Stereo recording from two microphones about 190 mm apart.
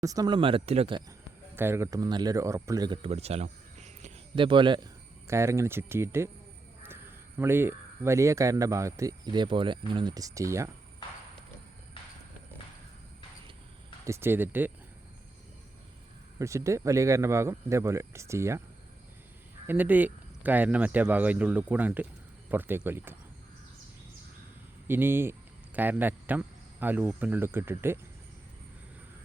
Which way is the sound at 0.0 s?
20° right (ahead or behind).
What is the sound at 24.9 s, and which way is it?
Speech, 10° right (ahead or behind).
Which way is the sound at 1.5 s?
10° right (ahead or behind).